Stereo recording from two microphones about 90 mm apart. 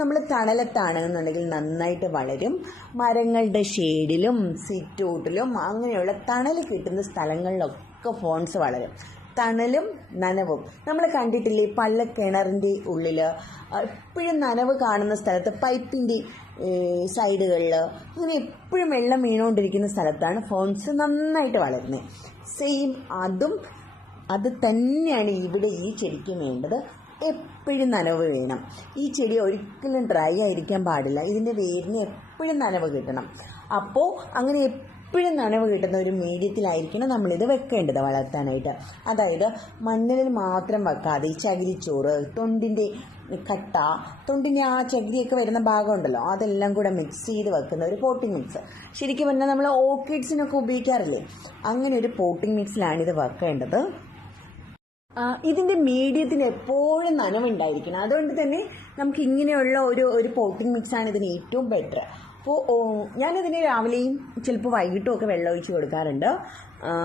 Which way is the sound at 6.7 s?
25° left (ahead or behind).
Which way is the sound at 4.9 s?
55° left (ahead or behind).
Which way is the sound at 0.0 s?
35° left (ahead or behind).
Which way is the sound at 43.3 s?
60° left (ahead or behind).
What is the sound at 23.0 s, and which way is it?
A woman's voice, 30° left (ahead or behind).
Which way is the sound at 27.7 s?
30° left (ahead or behind).